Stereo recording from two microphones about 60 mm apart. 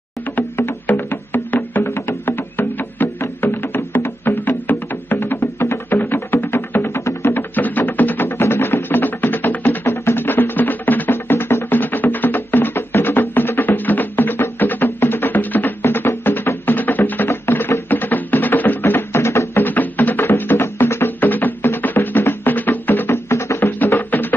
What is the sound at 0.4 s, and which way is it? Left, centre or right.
Music, left.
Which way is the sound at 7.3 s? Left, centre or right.
Left.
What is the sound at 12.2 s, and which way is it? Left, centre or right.
Music, left.